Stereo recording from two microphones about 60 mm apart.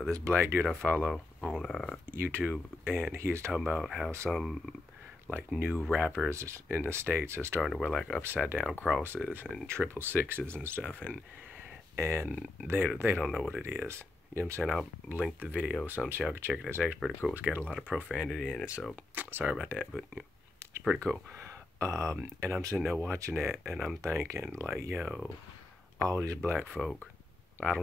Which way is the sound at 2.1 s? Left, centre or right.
Right.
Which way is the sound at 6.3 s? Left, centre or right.
Right.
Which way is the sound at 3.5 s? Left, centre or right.
Centre.